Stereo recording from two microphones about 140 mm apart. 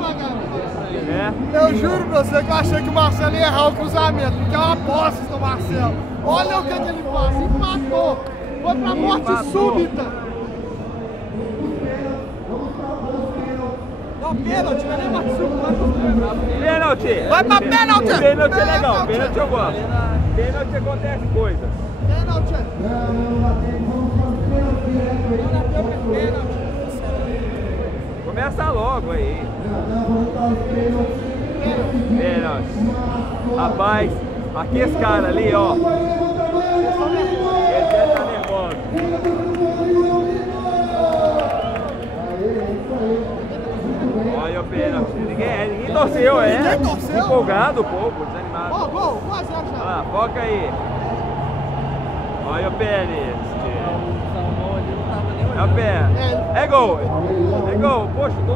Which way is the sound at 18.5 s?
10° right (ahead or behind).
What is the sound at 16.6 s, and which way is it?
Speech, 5° left (ahead or behind).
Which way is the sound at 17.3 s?
5° right (ahead or behind).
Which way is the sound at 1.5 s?
5° right (ahead or behind).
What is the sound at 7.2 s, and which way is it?
Speech, 45° left (ahead or behind).